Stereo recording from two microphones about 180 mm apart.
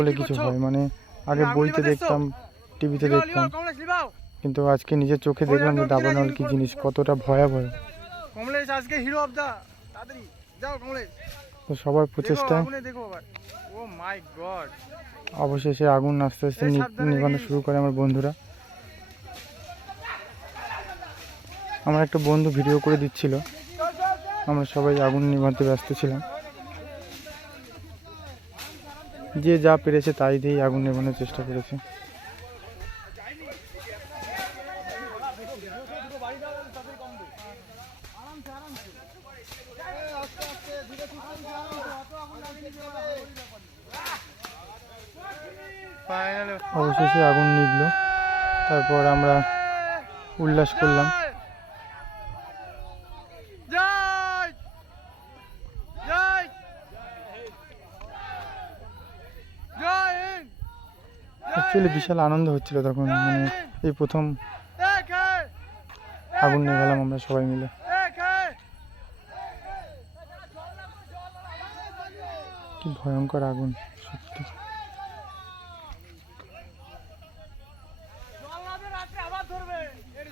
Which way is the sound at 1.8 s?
5° left (ahead or behind).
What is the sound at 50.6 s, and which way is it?
Speech, 5° right (ahead or behind).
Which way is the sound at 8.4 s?
10° left (ahead or behind).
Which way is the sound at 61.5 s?
5° right (ahead or behind).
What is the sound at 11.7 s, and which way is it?
Speech, 10° right (ahead or behind).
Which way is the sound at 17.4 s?
10° right (ahead or behind).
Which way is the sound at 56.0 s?
Centre (ahead or behind).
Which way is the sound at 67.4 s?
15° left (ahead or behind).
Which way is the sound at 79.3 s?
5° left (ahead or behind).